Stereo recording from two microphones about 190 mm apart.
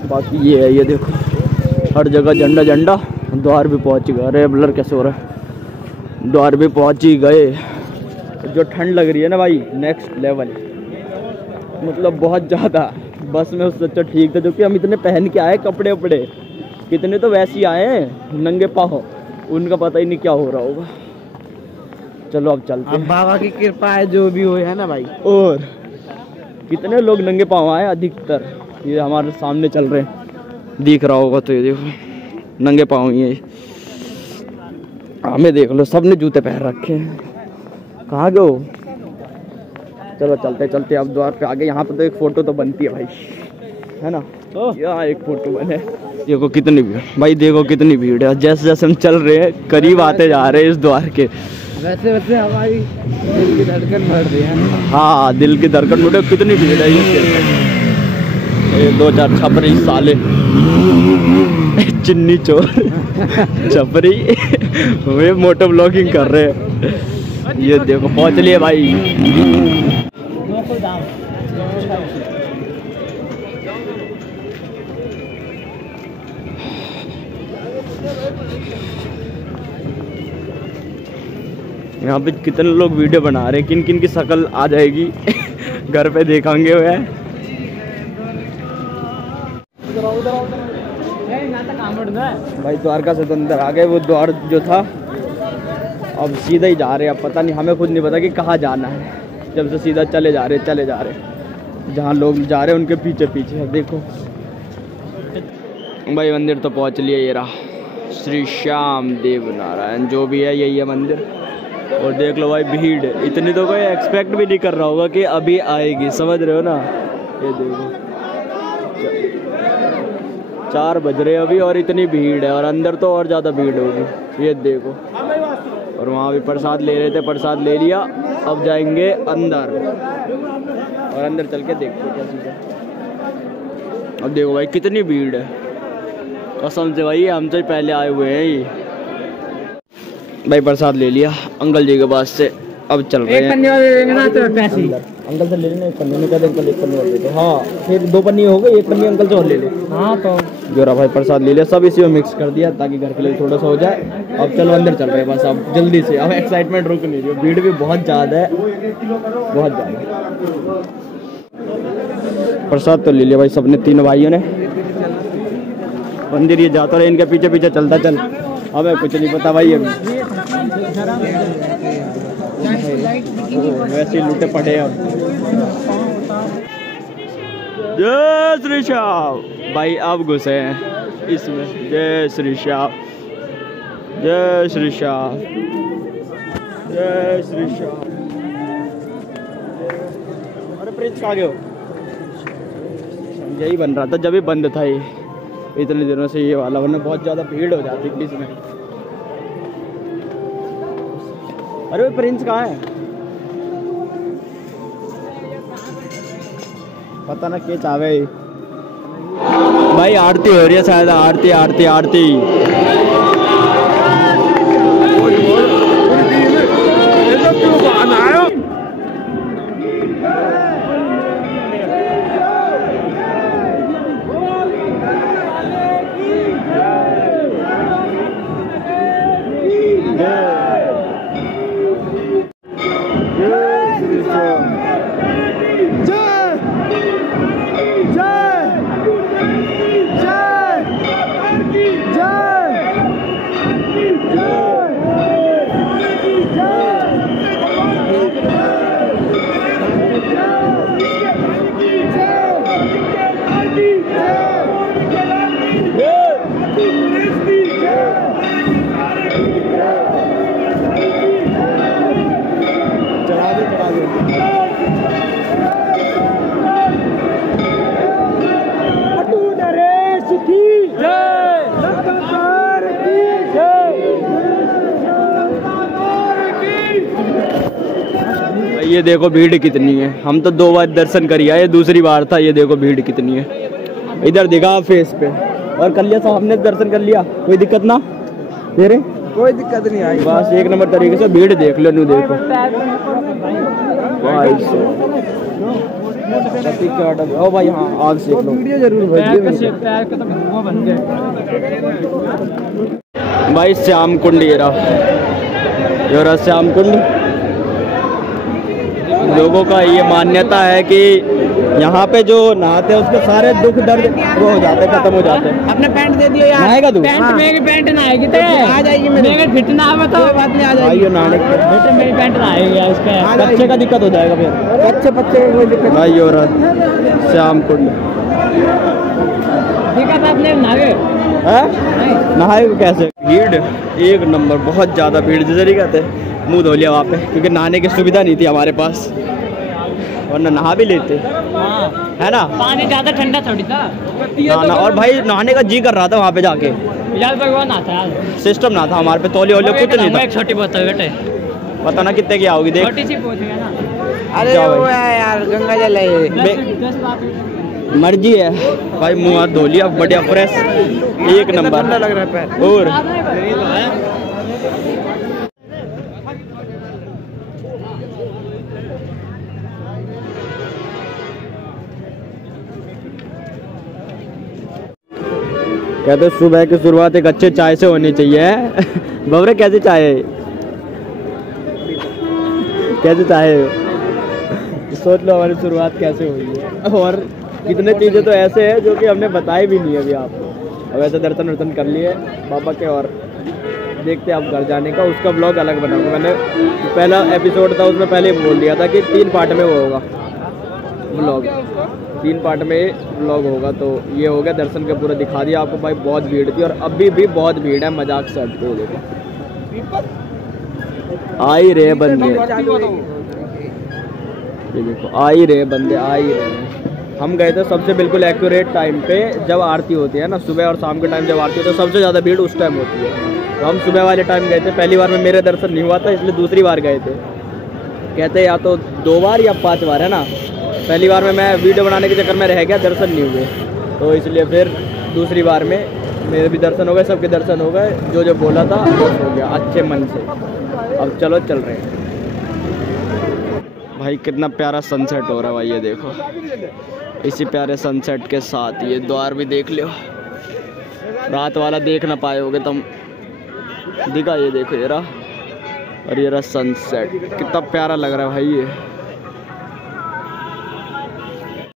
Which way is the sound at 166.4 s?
25° left (ahead or behind).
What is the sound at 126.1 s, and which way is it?
A man's voice, 25° left (ahead or behind).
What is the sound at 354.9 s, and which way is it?
Speech, 25° right (ahead or behind).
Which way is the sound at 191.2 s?
15° right (ahead or behind).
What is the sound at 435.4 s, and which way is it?
Speech, centre (ahead or behind).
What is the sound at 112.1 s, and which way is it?
Speech, centre (ahead or behind).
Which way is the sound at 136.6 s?
Centre (ahead or behind).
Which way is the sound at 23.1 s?
75° left (ahead or behind).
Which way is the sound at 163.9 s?
15° left (ahead or behind).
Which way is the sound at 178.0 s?
10° right (ahead or behind).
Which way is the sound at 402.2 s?
5° right (ahead or behind).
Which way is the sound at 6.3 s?
Centre (ahead or behind).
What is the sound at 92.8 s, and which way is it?
Speech, 20° right (ahead or behind).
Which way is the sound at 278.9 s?
5° right (ahead or behind).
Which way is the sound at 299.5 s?
15° left (ahead or behind).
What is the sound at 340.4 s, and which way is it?
Speech, 5° left (ahead or behind).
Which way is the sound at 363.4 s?
60° right (ahead or behind).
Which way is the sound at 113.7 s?
15° right (ahead or behind).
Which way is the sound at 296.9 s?
10° right (ahead or behind).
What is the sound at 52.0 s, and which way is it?
Speech, 60° right (ahead or behind).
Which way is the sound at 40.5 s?
15° right (ahead or behind).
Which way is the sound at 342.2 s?
Centre (ahead or behind).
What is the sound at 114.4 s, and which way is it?
Speech, centre (ahead or behind).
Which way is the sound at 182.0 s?
5° right (ahead or behind).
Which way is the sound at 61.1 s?
10° right (ahead or behind).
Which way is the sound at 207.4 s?
15° right (ahead or behind).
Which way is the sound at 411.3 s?
15° left (ahead or behind).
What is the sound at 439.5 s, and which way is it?
Speech, 10° right (ahead or behind).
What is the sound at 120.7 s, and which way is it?
Speech, centre (ahead or behind).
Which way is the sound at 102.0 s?
15° right (ahead or behind).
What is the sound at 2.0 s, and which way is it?
A man's voice, 5° left (ahead or behind).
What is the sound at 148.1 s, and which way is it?
Speech, 20° right (ahead or behind).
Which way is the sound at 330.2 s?
50° right (ahead or behind).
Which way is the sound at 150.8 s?
5° left (ahead or behind).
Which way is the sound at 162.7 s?
Centre (ahead or behind).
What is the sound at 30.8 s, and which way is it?
Speech, centre (ahead or behind).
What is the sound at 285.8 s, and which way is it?
Speech, 25° right (ahead or behind).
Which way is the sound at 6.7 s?
15° left (ahead or behind).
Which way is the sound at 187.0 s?
15° right (ahead or behind).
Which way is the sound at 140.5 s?
5° left (ahead or behind).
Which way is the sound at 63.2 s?
50° right (ahead or behind).